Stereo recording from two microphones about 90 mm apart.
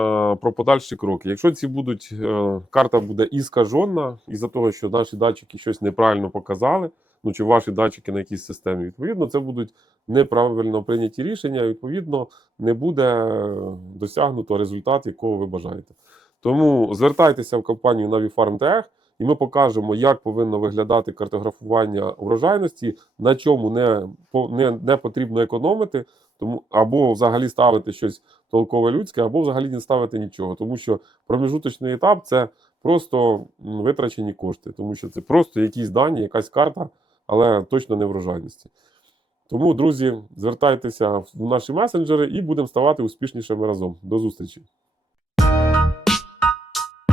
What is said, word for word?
про подальші кроки. Якщо ці будуть, карта буде іскажена, із-за того, що наші датчики щось неправильно показали, ну чи ваші датчики на якійсь системі, відповідно, це будуть неправильно прийняті рішення, відповідно, не буде досягнуто результат, якого ви бажаєте. Тому звертайтеся в компанію NaviFarm.tech, і ми покажемо, як повинно виглядати картографування урожайності, на чому не, не, не потрібно економити, тому, або взагалі ставити щось толкове людське, або взагалі не ставити нічого. Тому що промежуточний етап – це просто витрачені кошти, тому що це просто якісь дані, якась карта, але точно не врожайності. Тому, друзі, звертайтеся в наші месенджери і будемо ставати успішнішими разом. До зустрічі!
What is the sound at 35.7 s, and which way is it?
Speech, 50° right (ahead or behind).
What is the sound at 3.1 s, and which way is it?
Speech, 55° right (ahead or behind).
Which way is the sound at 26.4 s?
45° right (ahead or behind).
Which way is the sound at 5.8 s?
5° right (ahead or behind).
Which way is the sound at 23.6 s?
60° right (ahead or behind).